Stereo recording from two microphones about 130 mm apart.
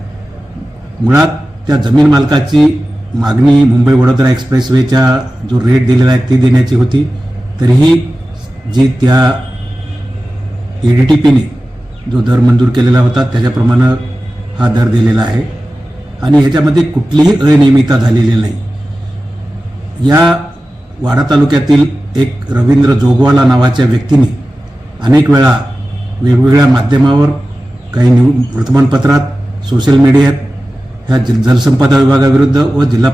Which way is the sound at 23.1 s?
5° right (ahead or behind).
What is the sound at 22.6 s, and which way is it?
A man's voice, 25° right (ahead or behind).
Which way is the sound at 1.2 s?
30° right (ahead or behind).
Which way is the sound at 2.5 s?
5° right (ahead or behind).